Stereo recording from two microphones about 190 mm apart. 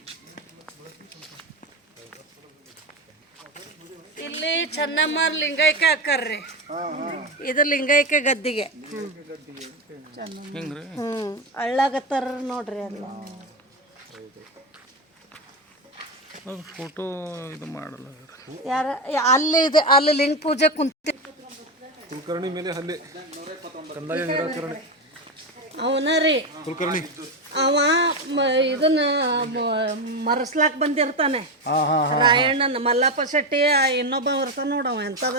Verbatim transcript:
ಇಲ್ಲಿ ಚೆನ್ನಮ್ಮ ಲಿಂಗೈಕ್ಯ ಹಾಕಾರ್ರಿ, ಇದು ಲಿಂಗೈಕ್ಯ ಗದ್ದಿಗೆ. ಹ್ಞೂ ಹಳ್ಳಾಗತ್ತಾರ ನೋಡ್ರಿ ಅಲ್ಲ. ಫೋಟೋ ಇದು ಮಾಡಲ್ಲ ಯಾರ ಅಲ್ಲಿ ಇದೆ, ಅಲ್ಲಿ ಲಿಂಗ ಪೂಜೆ ಕುಂತಿ ಕುಲಕರ್ಣಿ ಮೇಲೆ ಹಲ್ಲೆ ಕಂದಾಯ ನಿರಾಕರಣೆ ಅವನ ರೀ ಕುಲಕರ್ಣಿ. ಅವ ಇದನ್ನ ಮರಸ್ಲಾಕ್ ಬಂದಿರ್ತಾನೆ ರಾಯಣ್ಣನ. ಮಲ್ಲಪ್ಪ ಶೆಟ್ಟಿ ಇನ್ನೊಬ್ಬ ವರ್ಷ ನೋಡವ ಎಂತದ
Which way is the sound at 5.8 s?
60° left (ahead or behind).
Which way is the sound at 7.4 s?
45° left (ahead or behind).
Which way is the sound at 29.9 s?
45° right (ahead or behind).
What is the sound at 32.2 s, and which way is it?
A woman's voice, 25° right (ahead or behind).